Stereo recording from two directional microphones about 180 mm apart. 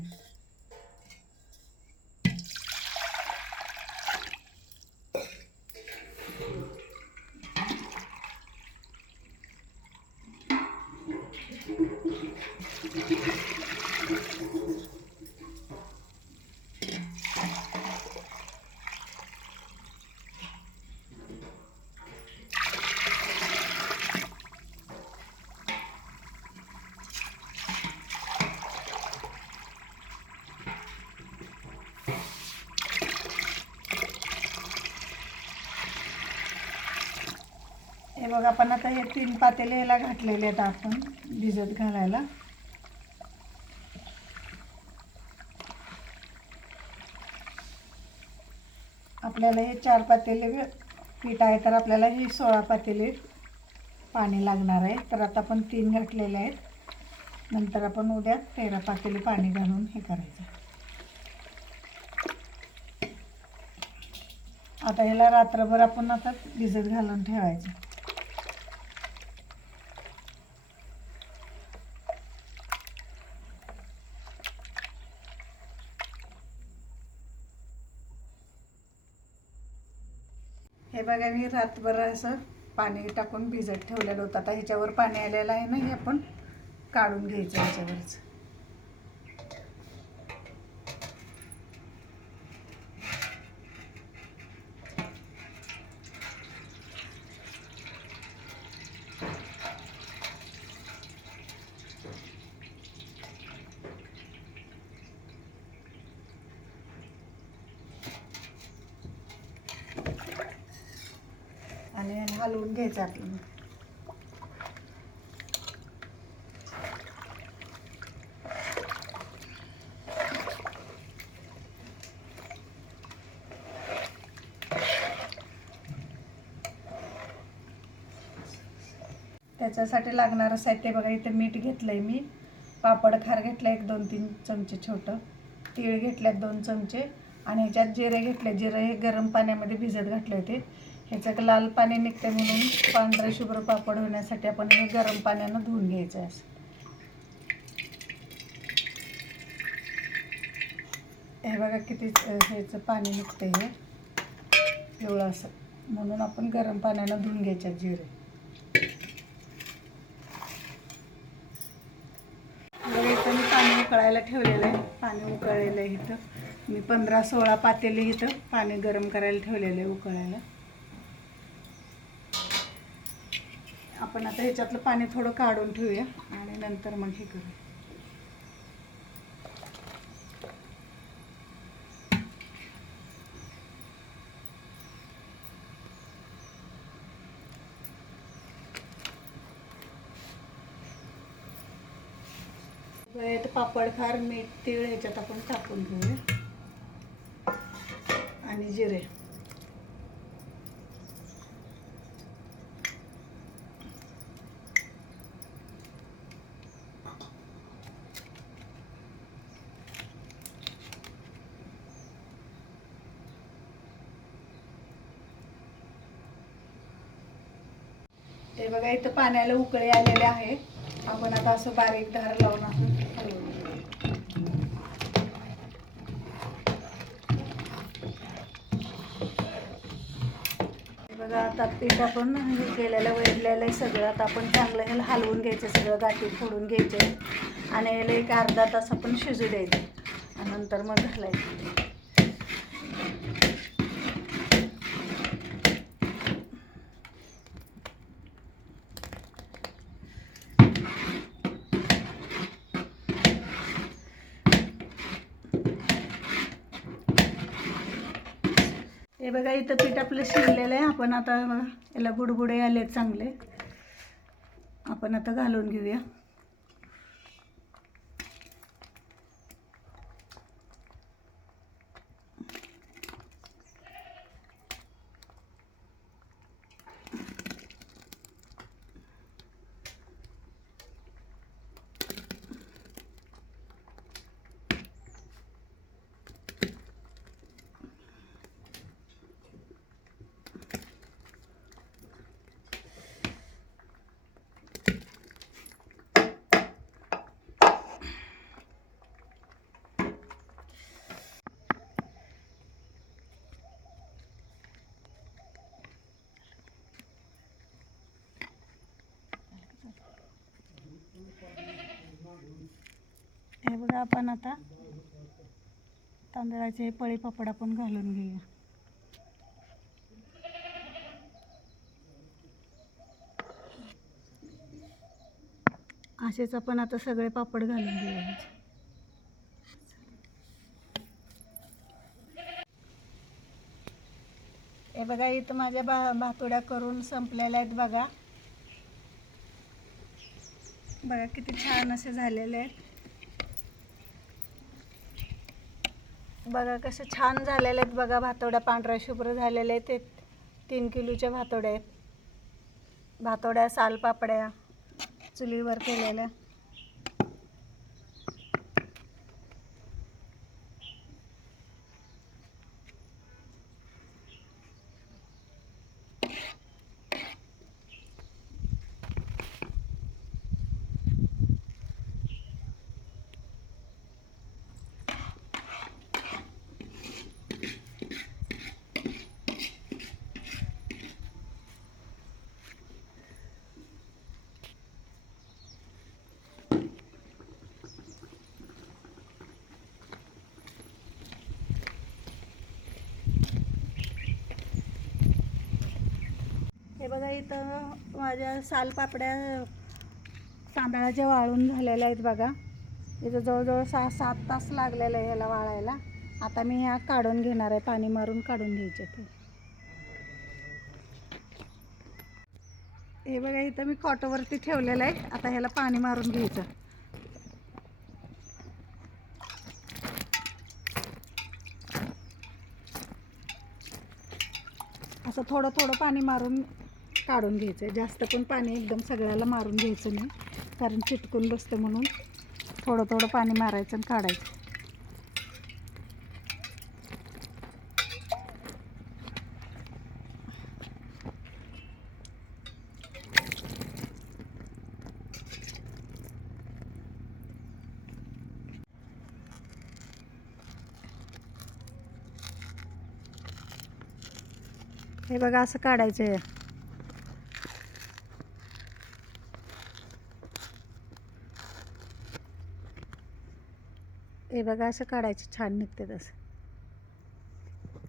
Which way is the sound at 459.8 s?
10° right (ahead or behind).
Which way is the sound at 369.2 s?
55° left (ahead or behind).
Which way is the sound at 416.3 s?
5° right (ahead or behind).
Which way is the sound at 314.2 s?
20° right (ahead or behind).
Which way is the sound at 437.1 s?
5° right (ahead or behind).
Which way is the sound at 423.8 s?
20° left (ahead or behind).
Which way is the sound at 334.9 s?
25° left (ahead or behind).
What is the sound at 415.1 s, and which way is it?
Speech, centre (ahead or behind).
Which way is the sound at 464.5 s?
15° left (ahead or behind).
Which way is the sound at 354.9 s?
30° left (ahead or behind).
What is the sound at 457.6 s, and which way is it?
Biting, centre (ahead or behind).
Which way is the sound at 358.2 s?
25° left (ahead or behind).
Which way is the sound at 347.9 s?
15° right (ahead or behind).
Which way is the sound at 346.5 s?
5° left (ahead or behind).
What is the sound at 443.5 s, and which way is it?
Drip, 10° right (ahead or behind).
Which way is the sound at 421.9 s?
10° left (ahead or behind).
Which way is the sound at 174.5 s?
50° left (ahead or behind).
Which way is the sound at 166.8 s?
55° left (ahead or behind).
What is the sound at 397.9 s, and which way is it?
Speech, 15° left (ahead or behind).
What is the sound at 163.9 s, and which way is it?
Speech, 65° left (ahead or behind).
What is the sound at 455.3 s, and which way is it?
A woman's voice, 10° left (ahead or behind).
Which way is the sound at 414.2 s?
15° left (ahead or behind).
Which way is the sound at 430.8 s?
35° left (ahead or behind).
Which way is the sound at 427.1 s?
40° left (ahead or behind).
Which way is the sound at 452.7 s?
15° right (ahead or behind).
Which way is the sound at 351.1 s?
30° right (ahead or behind).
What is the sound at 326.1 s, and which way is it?
Speech, 25° right (ahead or behind).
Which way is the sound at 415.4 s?
10° left (ahead or behind).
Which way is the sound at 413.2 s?
30° left (ahead or behind).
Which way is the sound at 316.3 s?
25° right (ahead or behind).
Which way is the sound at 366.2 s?
45° left (ahead or behind).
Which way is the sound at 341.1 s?
55° left (ahead or behind).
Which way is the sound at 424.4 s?
30° left (ahead or behind).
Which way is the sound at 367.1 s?
55° left (ahead or behind).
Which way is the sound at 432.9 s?
10° left (ahead or behind).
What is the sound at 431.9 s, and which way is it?
Speech, 25° left (ahead or behind).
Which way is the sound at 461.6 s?
15° right (ahead or behind).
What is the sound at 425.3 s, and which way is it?
Speech, 25° left (ahead or behind).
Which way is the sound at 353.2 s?
15° right (ahead or behind).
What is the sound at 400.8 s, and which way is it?
A woman's voice, 35° left (ahead or behind).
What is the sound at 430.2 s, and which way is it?
Speech, 15° left (ahead or behind).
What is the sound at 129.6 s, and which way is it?
A woman's voice, 25° right (ahead or behind).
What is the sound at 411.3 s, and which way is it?
Vehicle, 35° left (ahead or behind).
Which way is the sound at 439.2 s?
20° right (ahead or behind).